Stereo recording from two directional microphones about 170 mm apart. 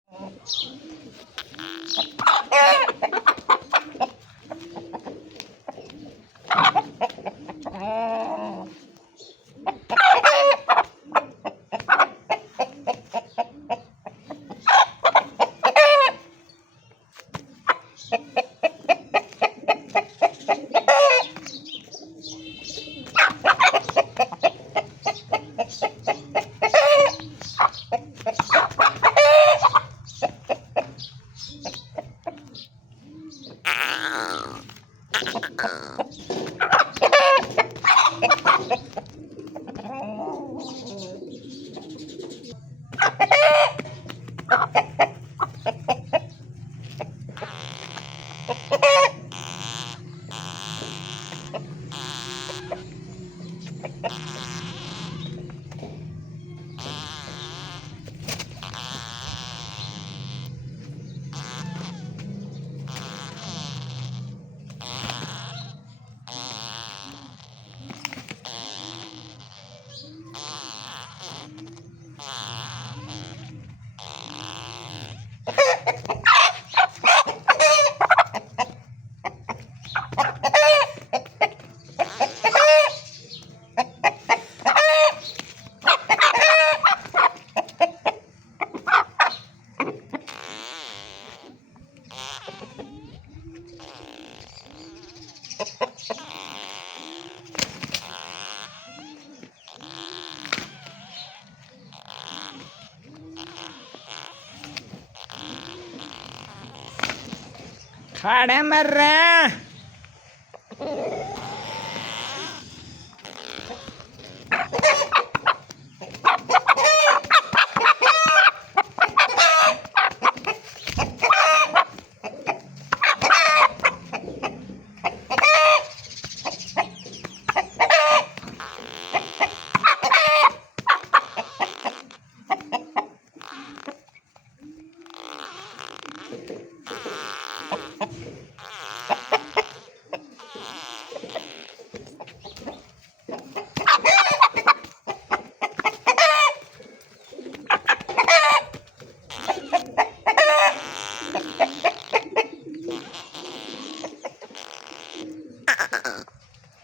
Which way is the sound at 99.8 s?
5° right (ahead or behind).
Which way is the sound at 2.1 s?
30° left (ahead or behind).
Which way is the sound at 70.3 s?
5° right (ahead or behind).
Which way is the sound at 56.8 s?
Centre (ahead or behind).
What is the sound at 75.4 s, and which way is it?
Chicken, 15° left (ahead or behind).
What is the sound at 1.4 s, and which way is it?
Frog, centre (ahead or behind).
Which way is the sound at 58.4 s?
Centre (ahead or behind).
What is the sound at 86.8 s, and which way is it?
Fowl, 20° left (ahead or behind).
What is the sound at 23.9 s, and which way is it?
Chicken, 20° right (ahead or behind).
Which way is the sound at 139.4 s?
5° right (ahead or behind).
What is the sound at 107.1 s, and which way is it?
Walk, 20° right (ahead or behind).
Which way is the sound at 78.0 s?
5° right (ahead or behind).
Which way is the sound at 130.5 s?
5° right (ahead or behind).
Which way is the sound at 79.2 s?
15° right (ahead or behind).